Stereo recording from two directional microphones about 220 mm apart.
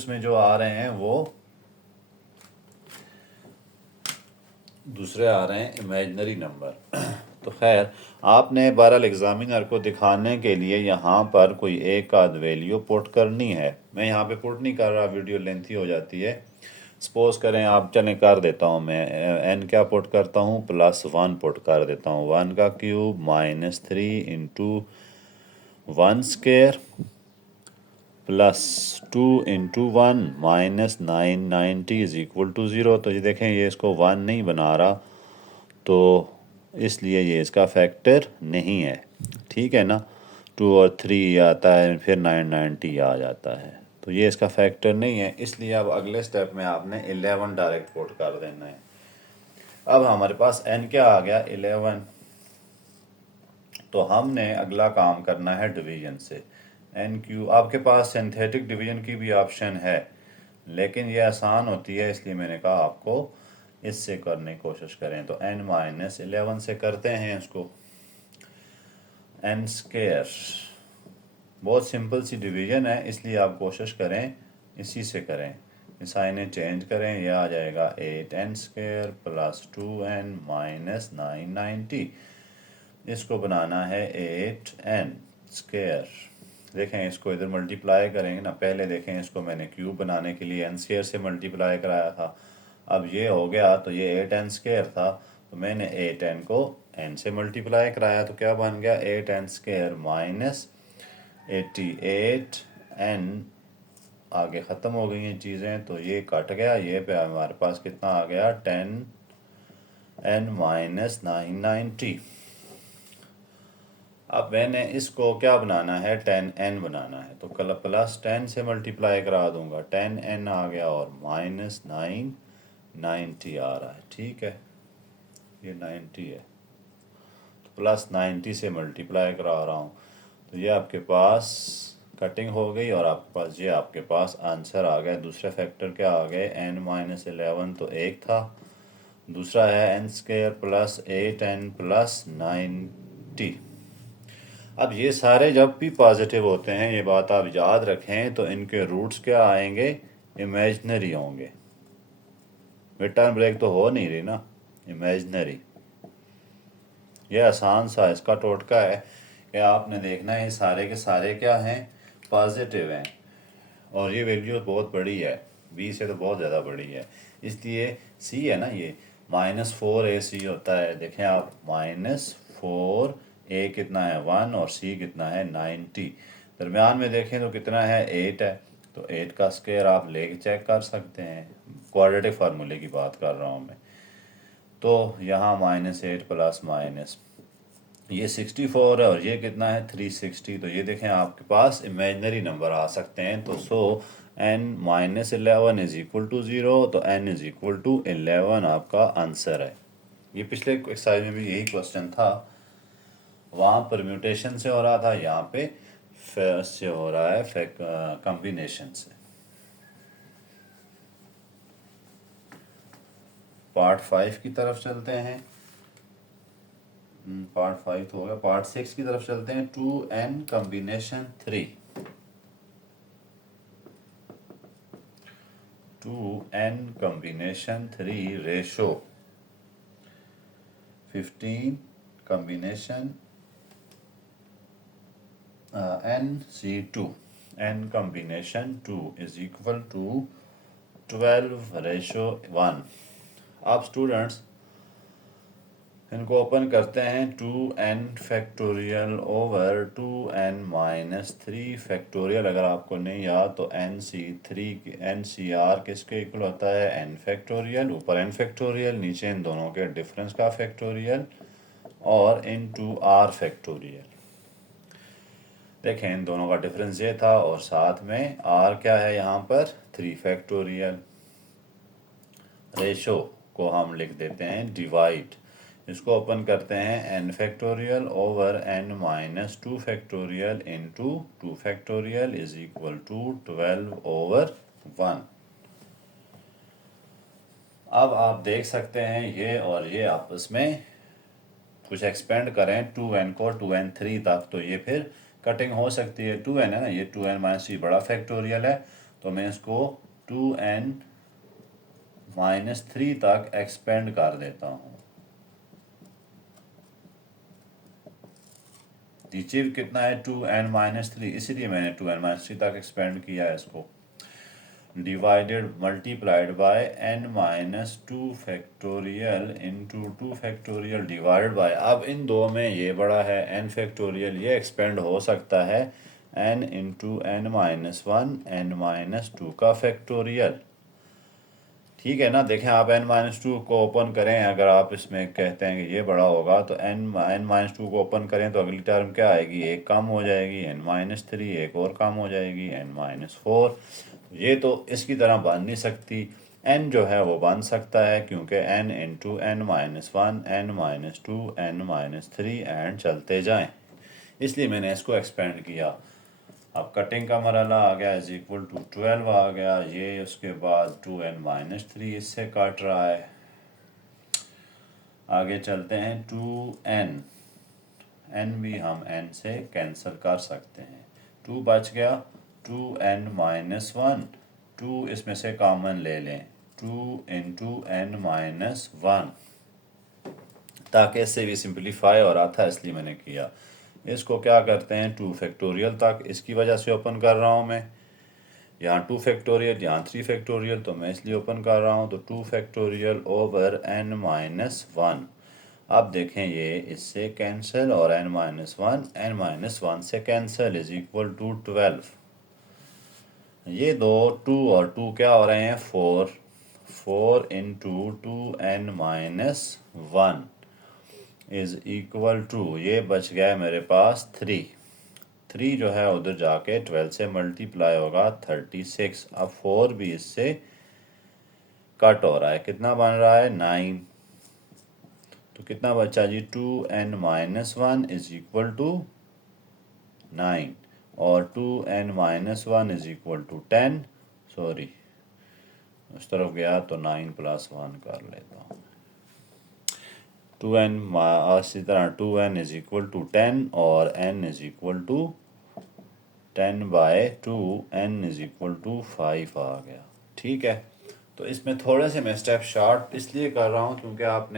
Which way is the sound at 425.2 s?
40° right (ahead or behind).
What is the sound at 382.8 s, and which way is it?
Speech, 40° right (ahead or behind).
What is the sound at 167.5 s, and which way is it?
Speech, 35° right (ahead or behind).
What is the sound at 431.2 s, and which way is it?
Speech, 40° right (ahead or behind).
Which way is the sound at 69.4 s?
40° right (ahead or behind).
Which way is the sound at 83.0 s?
40° right (ahead or behind).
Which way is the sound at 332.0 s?
40° right (ahead or behind).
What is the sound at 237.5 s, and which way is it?
Speech, 40° right (ahead or behind).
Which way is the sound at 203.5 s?
40° right (ahead or behind).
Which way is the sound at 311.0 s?
45° right (ahead or behind).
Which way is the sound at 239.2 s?
45° right (ahead or behind).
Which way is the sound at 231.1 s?
50° right (ahead or behind).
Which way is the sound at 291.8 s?
45° right (ahead or behind).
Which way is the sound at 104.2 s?
40° right (ahead or behind).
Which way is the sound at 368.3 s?
45° right (ahead or behind).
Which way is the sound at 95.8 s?
40° right (ahead or behind).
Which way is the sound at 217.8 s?
50° right (ahead or behind).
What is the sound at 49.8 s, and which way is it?
Speech, 40° right (ahead or behind).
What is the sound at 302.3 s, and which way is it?
Speech, 45° right (ahead or behind).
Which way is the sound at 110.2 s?
40° right (ahead or behind).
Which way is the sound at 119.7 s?
40° right (ahead or behind).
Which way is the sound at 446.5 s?
40° right (ahead or behind).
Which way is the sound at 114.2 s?
40° right (ahead or behind).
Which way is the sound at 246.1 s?
40° right (ahead or behind).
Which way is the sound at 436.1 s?
40° right (ahead or behind).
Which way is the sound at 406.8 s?
45° right (ahead or behind).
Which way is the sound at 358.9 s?
45° right (ahead or behind).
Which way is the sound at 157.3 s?
40° right (ahead or behind).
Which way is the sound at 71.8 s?
40° right (ahead or behind).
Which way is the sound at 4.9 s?
30° right (ahead or behind).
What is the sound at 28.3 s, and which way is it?
Speech, 30° right (ahead or behind).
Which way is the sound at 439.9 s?
30° right (ahead or behind).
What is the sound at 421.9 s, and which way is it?
Speech, 40° right (ahead or behind).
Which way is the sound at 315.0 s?
45° right (ahead or behind).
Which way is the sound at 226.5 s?
40° right (ahead or behind).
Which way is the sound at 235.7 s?
50° right (ahead or behind).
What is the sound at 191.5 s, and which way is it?
Speech, 40° right (ahead or behind).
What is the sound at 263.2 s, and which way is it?
Speech, 35° right (ahead or behind).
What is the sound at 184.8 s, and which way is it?
Speech, 45° right (ahead or behind).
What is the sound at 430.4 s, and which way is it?
Speech, 40° right (ahead or behind).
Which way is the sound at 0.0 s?
35° right (ahead or behind).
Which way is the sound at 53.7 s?
40° right (ahead or behind).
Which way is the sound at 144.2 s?
35° right (ahead or behind).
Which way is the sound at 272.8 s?
40° right (ahead or behind).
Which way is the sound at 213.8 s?
50° right (ahead or behind).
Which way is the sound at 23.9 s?
40° right (ahead or behind).